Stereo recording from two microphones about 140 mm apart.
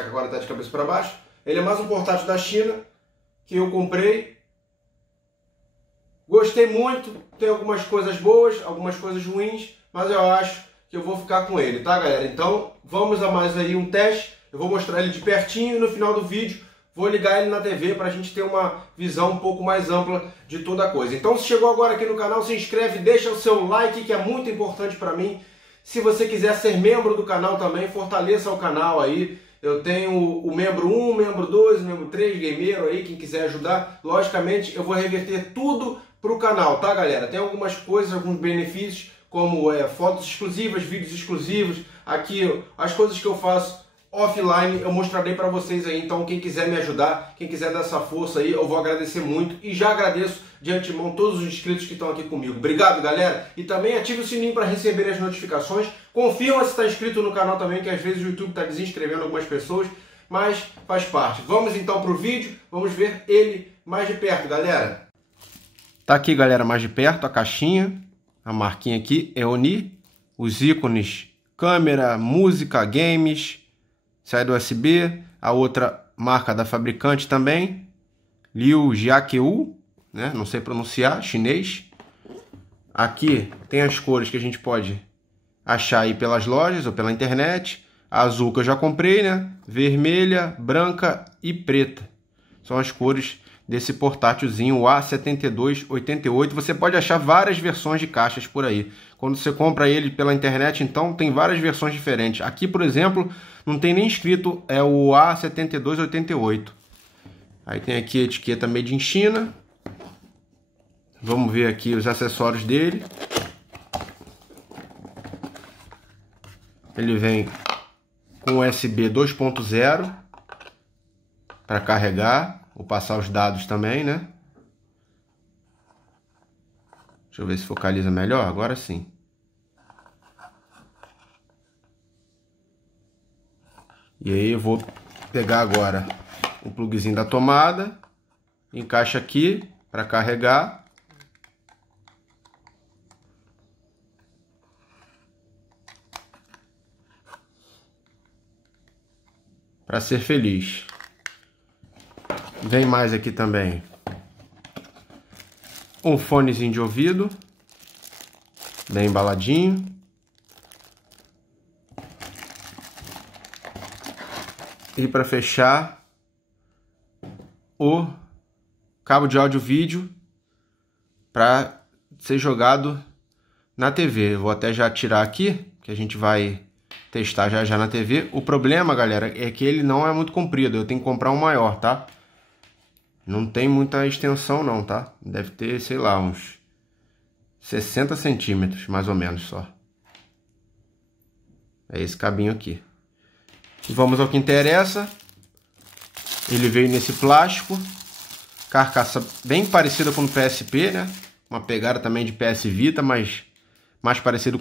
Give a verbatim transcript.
agora está de cabeça para baixo. Ele é mais um portátil da China que eu comprei. Gostei muito, tem algumas coisas boas, algumas coisas ruins, mas eu acho que eu vou ficar com ele, tá, galera? Então, vamos a mais aí um teste. Eu vou mostrar ele de pertinho e no final do vídeo vou ligar ele na T V para a gente ter uma visão um pouco mais ampla de toda a coisa. Então, se chegou agora aqui no canal, se inscreve, deixa o seu like, que é muito importante para mim. Se você quiser ser membro do canal também, fortaleça o canal aí. Eu tenho o membro um, membro dois, membro três, gameiro aí, quem quiser ajudar. Logicamente, eu vou reverter tudo para o canal, tá, galera? Tem algumas coisas, alguns benefícios, como é, fotos exclusivas, vídeos exclusivos. Aqui, as coisas que eu faço offline, eu mostrarei para vocês aí. Então, quem quiser me ajudar, quem quiser dar essa força aí, eu vou agradecer muito. E já agradeço de antemão todos os inscritos que estão aqui comigo. Obrigado, galera. E também ative o sininho para receber as notificações. Confirma se está inscrito no canal também, que às vezes o YouTube está desinscrevendo algumas pessoas, mas faz parte. Vamos então para o vídeo, vamos ver ele mais de perto, galera. Tá aqui, galera, mais de perto a caixinha. A marquinha aqui é Oni. Os ícones, câmera, música, games, saída U S B. A outra marca da fabricante também, Liu Jiaqu, né? Não sei pronunciar, chinês. Aqui tem as cores que a gente pode achar aí pelas lojas ou pela internet. A azul que eu já comprei, né? Vermelha, branca e preta. São as cores desse portátilzinho A setenta e dois oitenta e oito. Você pode achar várias versões de caixas por aí. Quando você compra ele pela internet, então tem várias versões diferentes. Aqui, por exemplo, não tem nem escrito, é o A setenta e dois oitenta e oito. Aí tem aqui a etiqueta Made in China. Vamos ver aqui os acessórios dele. Ele vem com U S B dois ponto zero para carregar ou passar os dados também, né? Deixa eu ver se focaliza melhor. Agora sim. E aí eu vou pegar agora o plugzinho da tomada, encaixa aqui para carregar. Para ser feliz. Vem mais aqui também um fonezinho de ouvido, bem embaladinho. E para fechar, o cabo de áudio vídeo para ser jogado na T V. Eu vou até já tirar aqui, que a gente vai testar já já na T V. O problema, galera, é que ele não é muito comprido. Eu tenho que comprar um maior, tá? Não tem muita extensão não, tá? Deve ter, sei lá, uns sessenta centímetros, mais ou menos só. É esse cabinho aqui. E vamos ao que interessa. Ele veio nesse plástico. Carcaça bem parecida com o P S P, né? Uma pegada também de P S Vita, mas mais parecido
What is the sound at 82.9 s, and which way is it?
Speech, 15° left (ahead or behind).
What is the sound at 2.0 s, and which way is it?
A man's voice, centre (ahead or behind).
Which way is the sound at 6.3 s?
Centre (ahead or behind).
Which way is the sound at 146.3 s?
5° left (ahead or behind).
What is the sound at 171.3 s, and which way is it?
Speech, centre (ahead or behind).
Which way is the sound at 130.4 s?
Centre (ahead or behind).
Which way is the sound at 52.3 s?
5° left (ahead or behind).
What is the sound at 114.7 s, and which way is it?
Horse, 10° right (ahead or behind).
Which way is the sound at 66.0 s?
10° left (ahead or behind).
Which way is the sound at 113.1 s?
5° left (ahead or behind).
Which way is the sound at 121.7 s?
10° left (ahead or behind).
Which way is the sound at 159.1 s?
10° left (ahead or behind).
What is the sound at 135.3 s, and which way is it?
Speech, 20° left (ahead or behind).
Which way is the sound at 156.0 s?
10° left (ahead or behind).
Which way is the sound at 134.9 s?
Centre (ahead or behind).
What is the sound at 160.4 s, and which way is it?
Crumpling, 20° right (ahead or behind).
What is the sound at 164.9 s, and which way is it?
Speech, 20° left (ahead or behind).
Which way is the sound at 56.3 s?
Centre (ahead or behind).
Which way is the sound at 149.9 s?
10° left (ahead or behind).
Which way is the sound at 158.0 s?
20° right (ahead or behind).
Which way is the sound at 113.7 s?
15° right (ahead or behind).